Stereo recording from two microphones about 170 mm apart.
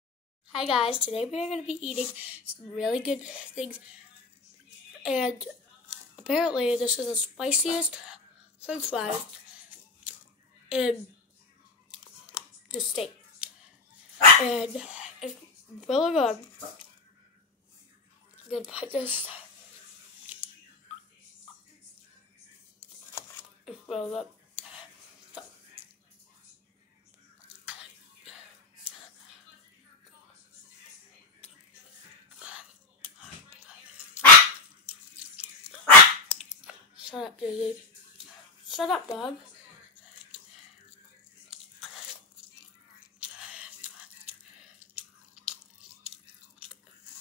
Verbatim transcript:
Hi guys, today we are going to be eating some really good things, and apparently this is the spiciest french fries in the state, and it's really good. I'm going to put this, it's really good. Shut up, Daisy. Shut up, dog.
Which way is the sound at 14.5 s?
5° right (ahead or behind).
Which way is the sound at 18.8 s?
35° left (ahead or behind).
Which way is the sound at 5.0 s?
5° right (ahead or behind).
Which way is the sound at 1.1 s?
Centre (ahead or behind).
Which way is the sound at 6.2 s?
5° right (ahead or behind).